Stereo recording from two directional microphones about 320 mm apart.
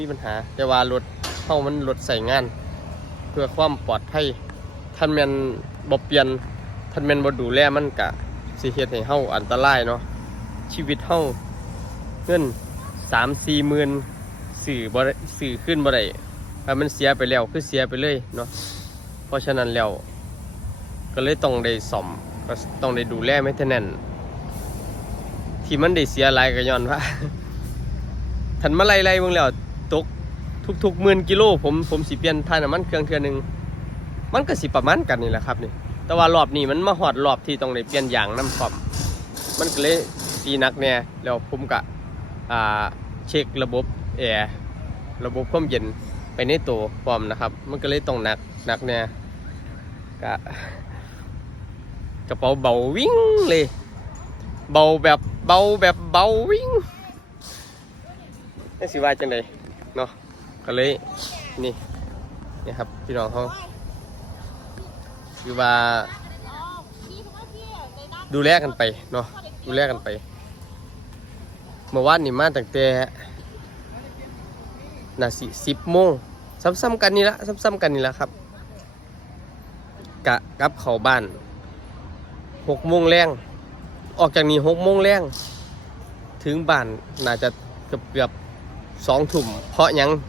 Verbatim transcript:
มีปัญหาแต่ว่ารถเฮามันรถใส่งานเพื่อความปลอดภัยท่านแม่นบ่เปลี่ยนท่านแม่นบ่ดูแลมันก็สิเฮ็ดให้เฮาอันตรายเนาะชีวิตเฮาเงิน สามสี่หมื่นสื่อบ่สื่อขึ้นบ่ได้ถ้ามันเสียไปแล้วคือเสียไปเลยเนาะเพราะฉะนั้นแล้วก็เลยต้องได้ซ่อมก็ต้องได้ดูแลแมนเทนแนนซ์ที่มันได้เสียหลายก็ย้อนว่าทันมาไล่ๆเบิ่งแล้วตกทุกๆหมื่นกิโลผมผมสิเปลี่ยนถ่ายน้ำมันเครื่องเทื่อนึงมันก็สิประมาณกันนี่แหละครับนี่แต่ว่ารอบนี้มันมาฮอดรอบที่ต้องได้เปลี่ยนยางน้ำพร้อมมันก็เลยตีหนักแน่แล้วผมก็อ่าเช็คระบบแอร์ระบบความเย็นไปในตัวพร้อมนะครับมันก็เลยต้องหนักหนักแน่ก็กระเป๋าเบาวิ่งเลยเบาแบบเบาแบบเบาวิ่งนี่สิว่าจังไดเนาะก็เลยนี่นี่ครับพี่น้องเขาคือว่าดูแลกันไปเนาะดูแลกันไปเมื่อวานนี่มาตั้งแต่น่าสิสิบโมงซ้ำๆกันนี่ละซ้ำๆกันนี่ละครับกะกลับเข้าบ้านหกโมงแรงออกจากนี้หกโมงแรงถึงบ้านน่าจะเกือบเกือบสองทุ่มเพราะยัง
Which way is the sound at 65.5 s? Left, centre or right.
Centre.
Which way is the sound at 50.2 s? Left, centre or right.
Centre.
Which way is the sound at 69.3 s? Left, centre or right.
Centre.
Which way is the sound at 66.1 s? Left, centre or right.
Centre.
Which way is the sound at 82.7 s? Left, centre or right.
Centre.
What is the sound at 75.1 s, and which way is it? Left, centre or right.
Speech, centre.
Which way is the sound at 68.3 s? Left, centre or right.
Centre.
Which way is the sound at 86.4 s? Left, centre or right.
Centre.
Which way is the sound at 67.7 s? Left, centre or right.
Centre.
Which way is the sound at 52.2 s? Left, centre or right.
Centre.